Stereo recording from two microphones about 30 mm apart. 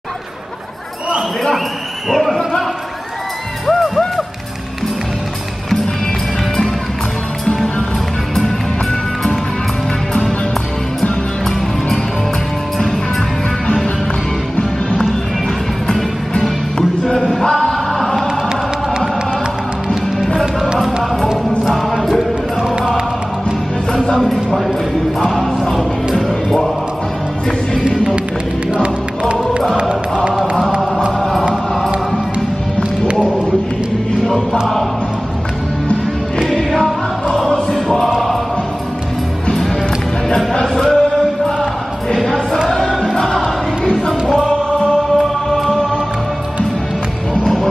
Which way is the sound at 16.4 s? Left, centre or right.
Centre.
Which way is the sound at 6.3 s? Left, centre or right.
Centre.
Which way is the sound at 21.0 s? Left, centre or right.
Centre.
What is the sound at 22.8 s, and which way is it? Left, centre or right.
Music, right.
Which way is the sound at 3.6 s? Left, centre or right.
Centre.